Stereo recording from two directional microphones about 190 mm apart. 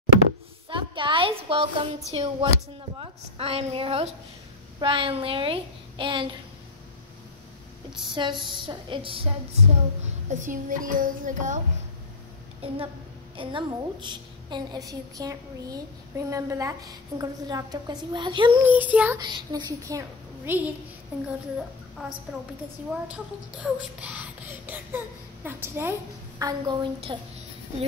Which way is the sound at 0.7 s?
25° right (ahead or behind).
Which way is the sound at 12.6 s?
30° right (ahead or behind).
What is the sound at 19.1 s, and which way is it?
A woman's voice, 20° right (ahead or behind).